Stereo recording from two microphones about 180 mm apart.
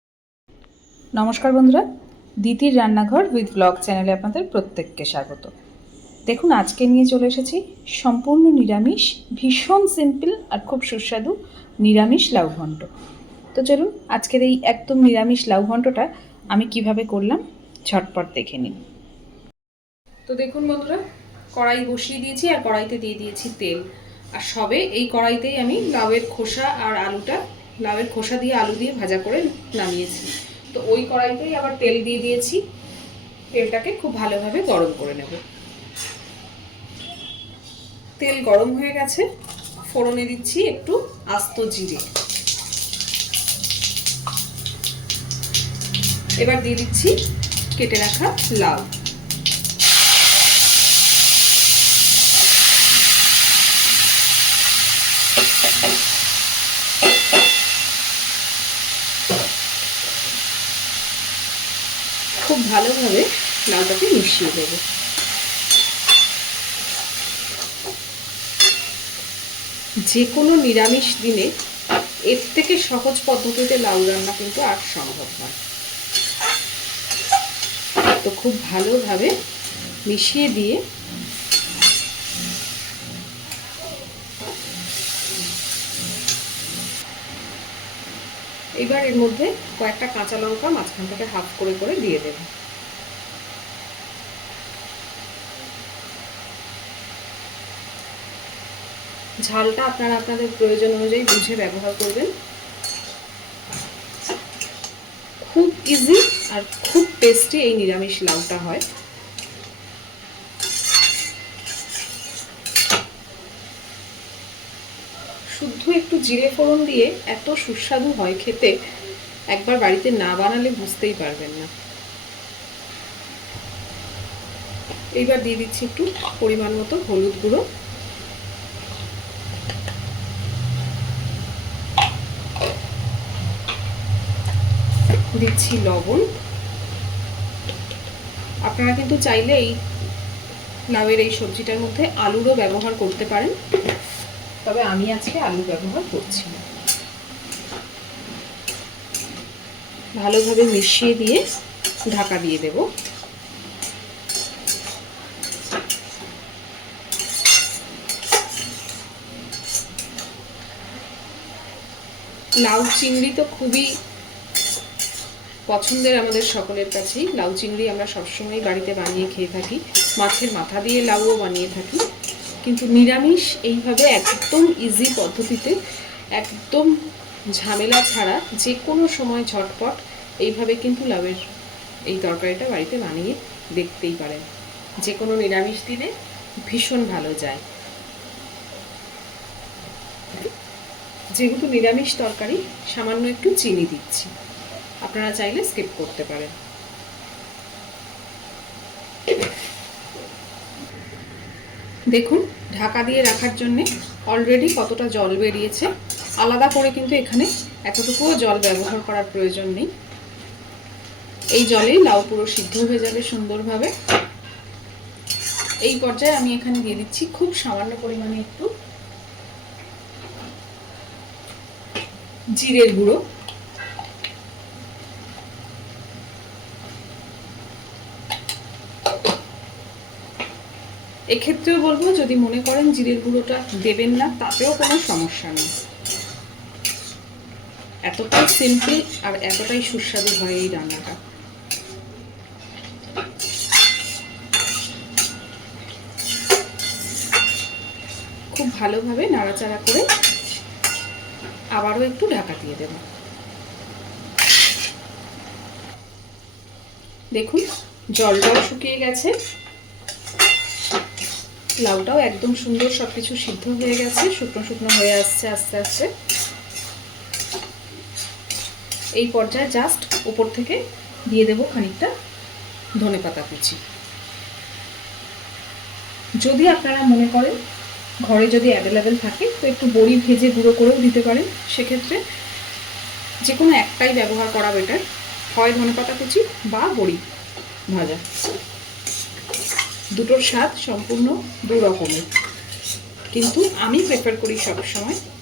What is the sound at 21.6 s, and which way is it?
A woman's voice, 60° left (ahead or behind).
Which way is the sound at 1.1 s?
5° left (ahead or behind).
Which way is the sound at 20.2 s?
60° left (ahead or behind).